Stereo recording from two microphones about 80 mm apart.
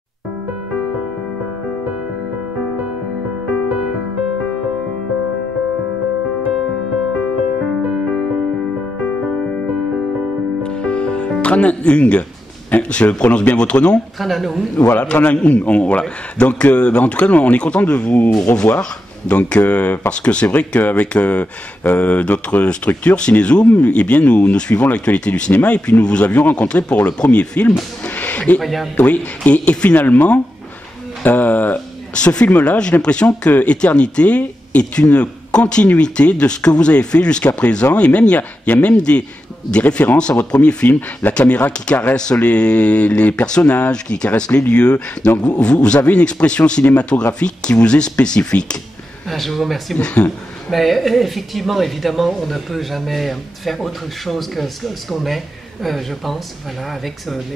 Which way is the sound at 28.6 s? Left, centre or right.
Centre.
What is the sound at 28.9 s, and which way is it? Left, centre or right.
Speech, centre.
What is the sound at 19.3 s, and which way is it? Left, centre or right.
Speech, centre.